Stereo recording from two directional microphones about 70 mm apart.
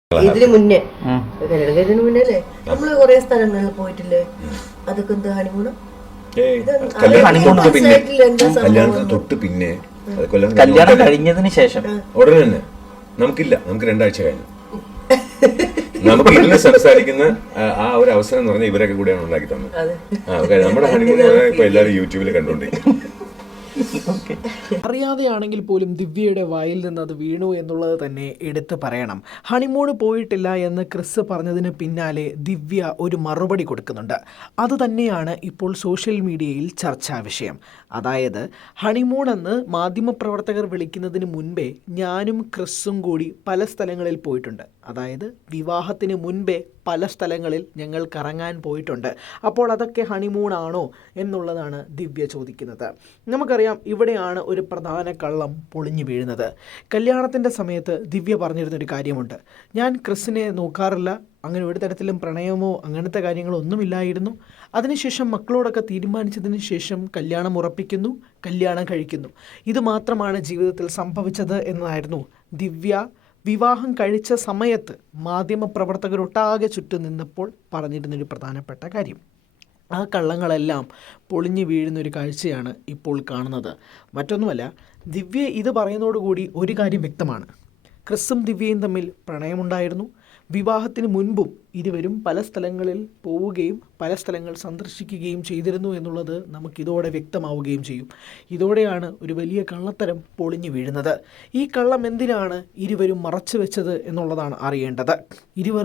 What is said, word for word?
ഇതിന് മുന്നേ കല്യാണം കഴിഞ്ഞതിന് മുന്നേ അല്ലേ നമ്മള് കൊറേ സ്ഥലങ്ങളിൽ പോയിട്ടില്ലേ? അതൊക്കെ എന്താ ഹണിമൂണോ? കല്യാണത്തിന് തൊട്ട് പിന്നെ കല്യാണം കഴിഞ്ഞതിന് ശേഷം ഉടനെ തന്നെ നമുക്കില്ല, നമുക്ക് രണ്ടാഴ്ച കഴിഞ്ഞു. നമുക്ക് ഇരുന്ന് സംസാരിക്കുന്ന ആ ഒരു അവസരം എന്ന് പറഞ്ഞാൽ ഇവരൊക്കെ കൂടെയാണ് ഉണ്ടാക്കി തന്നത്. നമ്മുടെ ഹണിമൂൺ ഇപ്പൊ എല്ലാവരും യൂട്യൂബിൽ കണ്ടോണ്ടിരിക്കും. അറിയാതെയാണെങ്കിൽ പോലും ദിവ്യയുടെ വായിൽ നിന്ന് അത് വീണു എന്നുള്ളത് തന്നെ എടുത്തു പറയണം. ഹണിമൂണ് പോയിട്ടില്ല എന്ന് ക്രിസ് പറഞ്ഞതിന് പിന്നാലെ ദിവ്യ ഒരു മറുപടി കൊടുക്കുന്നുണ്ട്. അതുതന്നെയാണ് ഇപ്പോൾ സോഷ്യൽ മീഡിയയിൽ ചർച്ചാ വിഷയം. അതായത് ഹണിമൂൺ എന്ന് മാധ്യമപ്രവർത്തകർ വിളിക്കുന്നതിന് മുൻപേ ഞാനും ക്രിസും കൂടി പല സ്ഥലങ്ങളിൽ പോയിട്ടുണ്ട്. അതായത് വിവാഹത്തിന് മുൻപേ പല സ്ഥലങ്ങളിൽ ഞങ്ങൾ കറങ്ങാൻ പോയിട്ടുണ്ട്. അപ്പോൾ അതൊക്കെ ഹണിമൂണാണോ എന്നുള്ളതാണ് ദിവ്യ ചോദിക്കുന്നത്. നമുക്കറിയാം ഇവിടെയാണ് ഒരു പ്രധാന കള്ളം പൊളിഞ്ഞു വീഴുന്നത്. കല്യാണത്തിൻ്റെ സമയത്ത് ദിവ്യ പറഞ്ഞിരുന്നൊരു കാര്യമുണ്ട്, ഞാൻ ക്രിസിനെ നോക്കാറില്ല, അങ്ങനെ ഒരു തരത്തിലും പ്രണയമോ അങ്ങനത്തെ കാര്യങ്ങളോ ഒന്നുമില്ലായിരുന്നു. അതിനുശേഷം മക്കളോടൊക്കെ തീരുമാനിച്ചതിന് ശേഷം കല്യാണം ഉറപ്പിക്കുന്നു, കല്യാണം കഴിക്കുന്നു. ഇത് മാത്രമാണ് ജീവിതത്തിൽ സംഭവിച്ചത് എന്നതായിരുന്നു ദിവ്യ വിവാഹം കഴിച്ച സമയത്ത് മാധ്യമപ്രവർത്തകരൊട്ടാകെ ചുറ്റും നിന്നപ്പോൾ പറഞ്ഞിരുന്നൊരു പ്രധാനപ്പെട്ട കാര്യം. ആ കള്ളങ്ങളെല്ലാം പൊളിഞ്ഞു വീഴുന്നൊരു കാഴ്ചയാണ് ഇപ്പോൾ കാണുന്നത്. മറ്റൊന്നുമല്ല, ദിവ്യ ഇത് പറയുന്നതോടുകൂടി ഒരു കാര്യം വ്യക്തമാണ്, ക്രിസും ദിവ്യയും തമ്മിൽ പ്രണയമുണ്ടായിരുന്നു. വിവാഹത്തിന് മുൻപും ഇരുവരും പല സ്ഥലങ്ങളിൽ പോവുകയും പല സ്ഥലങ്ങൾ സന്ദർശിക്കുകയും ചെയ്തിരുന്നു എന്നുള്ളത് നമുക്കിതോടെ വ്യക്തമാവുകയും ചെയ്യും. ഇതോടെയാണ് ഒരു വലിയ കള്ളത്തരം പൊളിഞ്ഞു വീഴുന്നത്. ഈ കള്ളം എന്തിനാണ് ഇരുവരും മറച്ചു വെച്ചത് എന്നുള്ളതാണ് അറിയേണ്ടത്. ഇരുവർ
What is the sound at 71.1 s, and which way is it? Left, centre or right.
Speech, centre.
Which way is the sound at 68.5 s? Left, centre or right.
Centre.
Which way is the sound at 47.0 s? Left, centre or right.
Centre.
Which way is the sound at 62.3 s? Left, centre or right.
Centre.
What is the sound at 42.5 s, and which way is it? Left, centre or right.
Speech, centre.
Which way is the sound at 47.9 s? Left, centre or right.
Centre.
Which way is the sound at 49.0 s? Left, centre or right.
Right.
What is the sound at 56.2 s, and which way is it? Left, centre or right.
Speech, centre.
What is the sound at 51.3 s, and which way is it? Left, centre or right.
Speech, right.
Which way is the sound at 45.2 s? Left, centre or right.
Centre.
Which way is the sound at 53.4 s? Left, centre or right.
Right.